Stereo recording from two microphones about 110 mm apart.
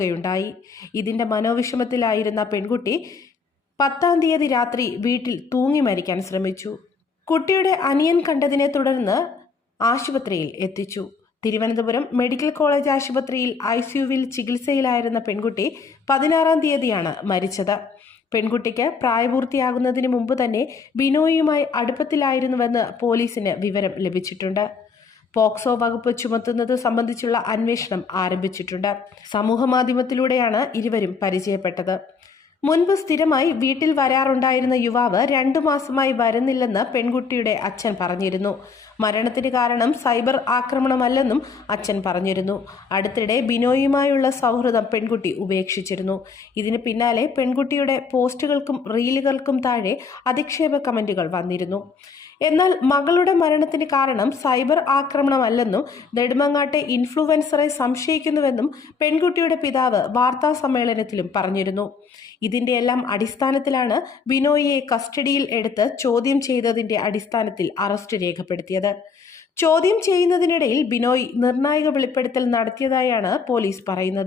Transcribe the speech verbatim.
ുണ്ടായി. ഇതിന്റെ മനോവിഷമത്തിലായിരുന്ന പെൺകുട്ടി പത്താം തീയതി രാത്രി വീട്ടിൽ തൂങ്ങി മരിക്കാൻ ശ്രമിച്ചു. കുട്ടിയുടെ അനിയൻ കണ്ടതിനെ തുടർന്ന് ആശുപത്രിയിൽ എത്തിച്ചു. തിരുവനന്തപുരം മെഡിക്കൽ കോളേജ് ആശുപത്രിയിൽ ഐ സിയുവിൽ ചികിത്സയിലായിരുന്ന പെൺകുട്ടി പതിനാറാം തീയതിയാണ് മരിച്ചത്. പെൺകുട്ടിക്ക് പ്രായപൂർത്തിയാകുന്നതിന് മുമ്പ് തന്നെ ബിനോയിയുമായി അടുപ്പത്തിലായിരുന്നുവെന്ന് പോലീസിന് വിവരം ലഭിച്ചിട്ടുണ്ട്. പോക്സോ വകുപ്പ് ചുമത്തുന്നത് സംബന്ധിച്ചുള്ള അന്വേഷണം ആരംഭിച്ചിട്ടുണ്ട്. സമൂഹ മാധ്യമത്തിലൂടെയാണ് ഇരുവരും പരിചയപ്പെട്ടത്. മുൻപ് സ്ഥിരമായി വീട്ടിൽ വരാറുണ്ടായിരുന്ന യുവാവ് രണ്ടു മാസമായി വരുന്നില്ലെന്ന് പെൺകുട്ടിയുടെ അച്ഛൻ പറഞ്ഞിരുന്നു. മരണത്തിന് കാരണം സൈബർ ആക്രമണമല്ലെന്നും അച്ഛൻ പറഞ്ഞിരുന്നു. അടുത്തിടെ ബിനോയുമായുള്ള സൗഹൃദം പെൺകുട്ടി ഉപേക്ഷിച്ചിരുന്നു. ഇതിന് പിന്നാലെ പെൺകുട്ടിയുടെ പോസ്റ്റുകൾക്കും റീലുകൾക്കും താഴെ അധിക്ഷേപ കമന്റുകൾ വന്നിരുന്നു. എന്നാൽ മകളുടെ മരണത്തിന് കാരണം സൈബർ ആക്രമണമല്ലെന്നും നെടുമങ്ങാട്ടെ ഇൻഫ്ലുവൻസറെ സംശയിക്കുന്നുവെന്നും പെൺകുട്ടിയുടെ പിതാവ് വാർത്താ സമ്മേളനത്തിലും പറഞ്ഞിരുന്നു. ഇതിന്റെ എല്ലാം അടിസ്ഥാനത്തിലാണ് ബിനോയിയെ കസ്റ്റഡിയിൽ എടുത്ത് ചോദ്യം ചെയ്തതിന്റെ അടിസ്ഥാനത്തിൽ അറസ്റ്റ് രേഖപ്പെടുത്തിയത്. ചോദ്യം ചെയ്യുന്നതിനിടയിൽ ബിനോയ് നിർണായക വെളിപ്പെടുത്തൽ നടത്തിയതായാണ് പോലീസ് പറയുന്നത്.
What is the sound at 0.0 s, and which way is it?
A woman's voice, 30° left (ahead or behind).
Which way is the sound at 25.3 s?
25° left (ahead or behind).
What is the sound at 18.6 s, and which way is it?
A woman's voice, 30° left (ahead or behind).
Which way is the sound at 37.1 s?
30° left (ahead or behind).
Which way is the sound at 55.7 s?
30° left (ahead or behind).